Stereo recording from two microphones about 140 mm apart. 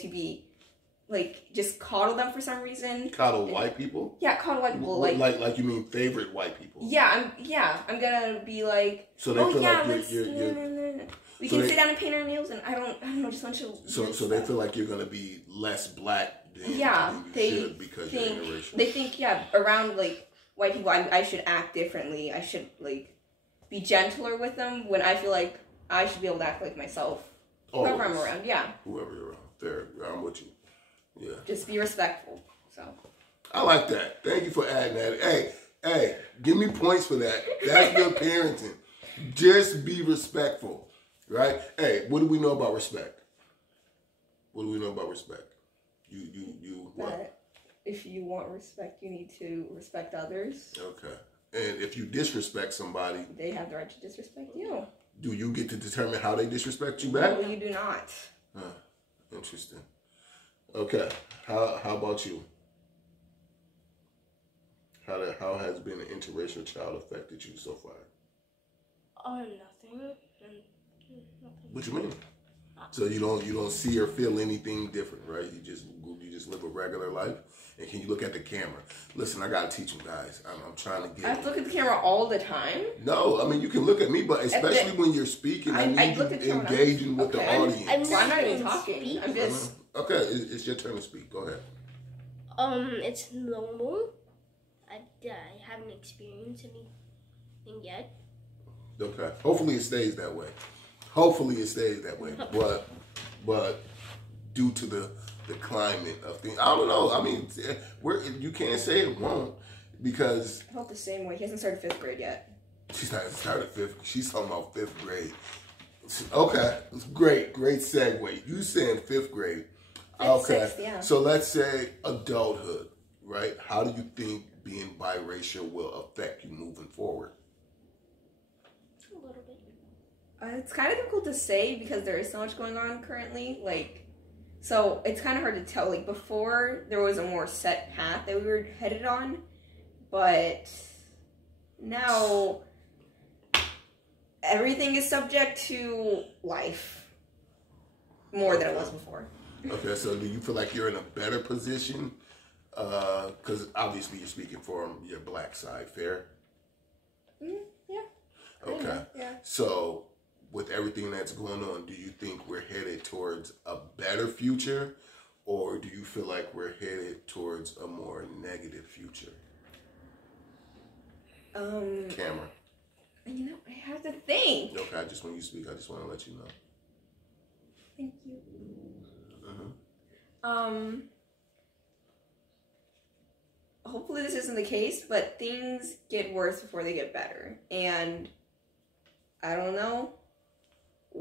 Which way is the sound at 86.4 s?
15° left (ahead or behind).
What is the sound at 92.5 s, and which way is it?
A woman's voice, centre (ahead or behind).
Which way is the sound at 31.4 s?
20° right (ahead or behind).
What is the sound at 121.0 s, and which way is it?
Speech, 25° left (ahead or behind).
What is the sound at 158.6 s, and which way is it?
Speech, 20° left (ahead or behind).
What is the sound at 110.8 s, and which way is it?
Speech, 20° right (ahead or behind).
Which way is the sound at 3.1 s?
15° left (ahead or behind).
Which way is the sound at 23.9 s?
20° right (ahead or behind).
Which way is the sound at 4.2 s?
20° right (ahead or behind).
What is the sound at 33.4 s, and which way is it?
A man's voice, 15° left (ahead or behind).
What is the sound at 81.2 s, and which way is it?
Speech, 25° right (ahead or behind).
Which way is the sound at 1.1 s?
25° right (ahead or behind).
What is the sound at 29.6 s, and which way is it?
Speech, 20° left (ahead or behind).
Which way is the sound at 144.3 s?
25° right (ahead or behind).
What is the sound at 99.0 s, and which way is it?
Speech, 20° left (ahead or behind).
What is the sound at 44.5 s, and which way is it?
A man's voice, 15° left (ahead or behind).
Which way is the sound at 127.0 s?
5° left (ahead or behind).